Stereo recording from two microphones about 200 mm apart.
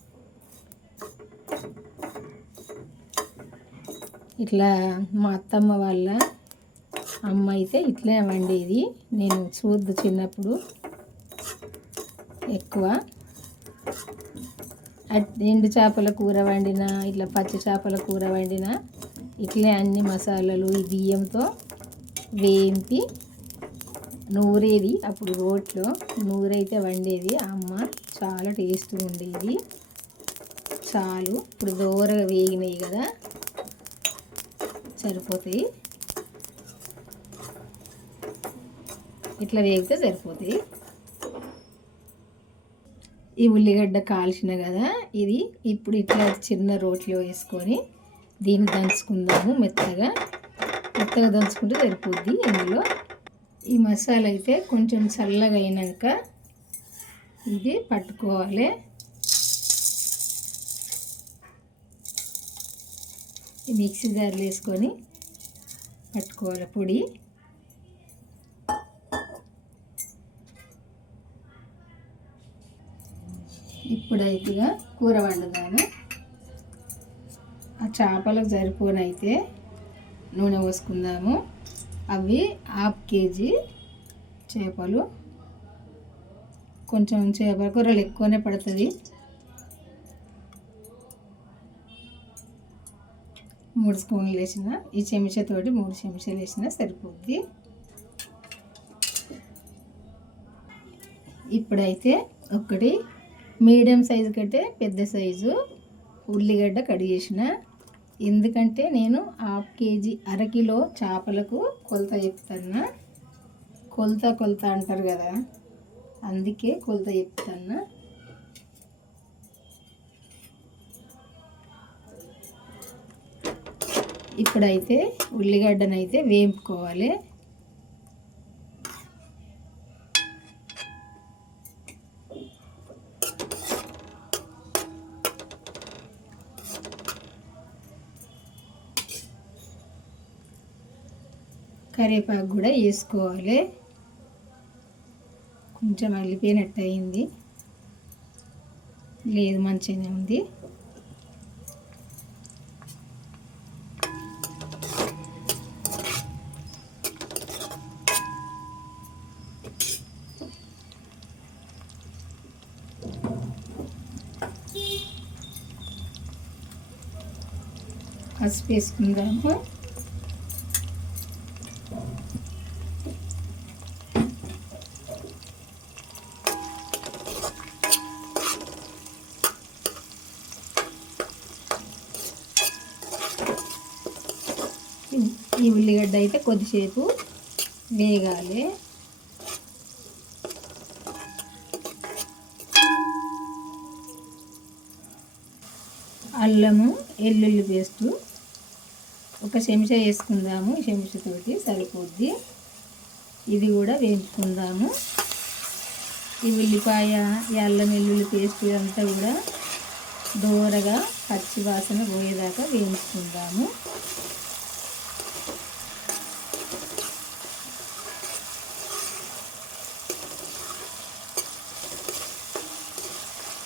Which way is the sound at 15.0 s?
30° left (ahead or behind).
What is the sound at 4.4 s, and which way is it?
Speech, 25° left (ahead or behind).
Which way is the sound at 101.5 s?
40° left (ahead or behind).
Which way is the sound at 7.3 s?
25° left (ahead or behind).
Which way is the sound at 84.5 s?
35° left (ahead or behind).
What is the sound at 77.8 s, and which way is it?
A woman's voice, 40° left (ahead or behind).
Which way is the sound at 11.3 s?
Centre (ahead or behind).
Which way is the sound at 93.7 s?
35° left (ahead or behind).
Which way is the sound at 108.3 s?
30° left (ahead or behind).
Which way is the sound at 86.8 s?
35° left (ahead or behind).